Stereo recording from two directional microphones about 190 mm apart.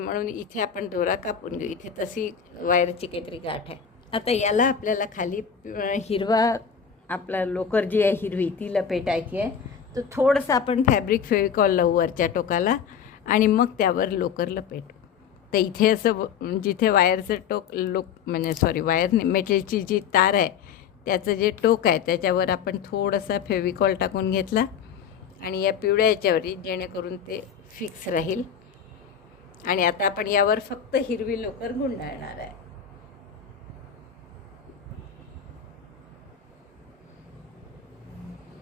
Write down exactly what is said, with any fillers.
म्हणून इथे आपण दोरा कापून घेऊ. इथे तशी वायरची काहीतरी गाठ आहे. आता याला आपल्याला खाली हिरवा आपला लोकर जी आहे हिरवी ती लपेटायची आहे. तर थोडंसं आपण फॅब्रिक फेविकॉल लावू वरच्या टोकाला आणि मग त्यावर लोकर लपेटू. तर इथे असं जिथे वायरचं टोक लोक म्हणजे सॉरी वायर मेटलची जी तार आहे त्याचं जे टोक आहे त्याच्यावर आपण थोडंसं फेविकॉल टाकून घेतला आणि या पिवळ्या याच्यावरही जेणेकरून ते फिक्स राहील. आणि आता आपण यावर फक्त हिरवी लोकर गुंडाळणार आहे.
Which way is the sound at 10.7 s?
40° left (ahead or behind).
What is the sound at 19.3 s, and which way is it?
A woman's voice, 50° left (ahead or behind).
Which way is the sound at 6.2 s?
20° left (ahead or behind).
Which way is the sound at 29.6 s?
45° left (ahead or behind).